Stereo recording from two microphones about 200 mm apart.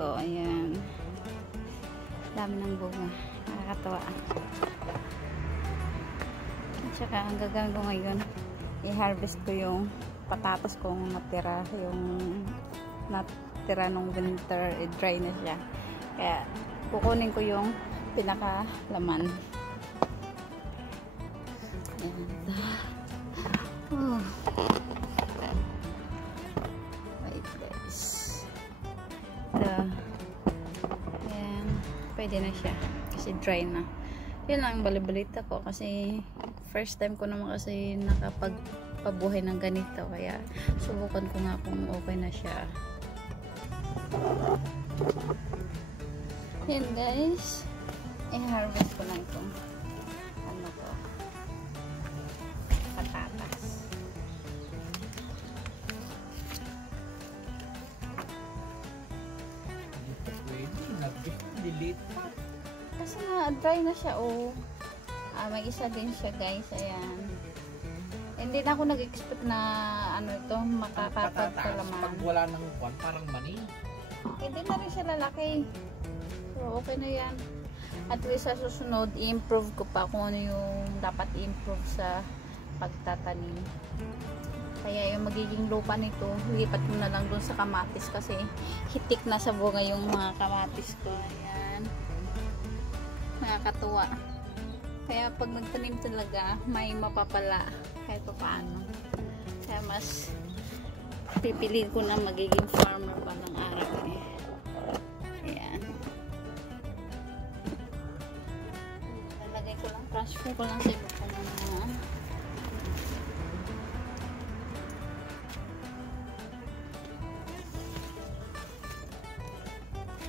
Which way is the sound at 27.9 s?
15° left (ahead or behind).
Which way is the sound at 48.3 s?
20° left (ahead or behind).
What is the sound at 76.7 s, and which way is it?
Speech, 15° left (ahead or behind).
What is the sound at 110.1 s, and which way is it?
Speech, 25° left (ahead or behind).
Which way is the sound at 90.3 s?
35° left (ahead or behind).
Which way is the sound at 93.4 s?
50° left (ahead or behind).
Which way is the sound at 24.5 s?
35° right (ahead or behind).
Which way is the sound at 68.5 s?
20° left (ahead or behind).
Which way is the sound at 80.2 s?
15° left (ahead or behind).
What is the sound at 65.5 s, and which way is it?
A woman's voice, 20° left (ahead or behind).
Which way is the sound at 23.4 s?
15° left (ahead or behind).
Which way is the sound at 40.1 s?
Centre (ahead or behind).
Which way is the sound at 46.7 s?
25° left (ahead or behind).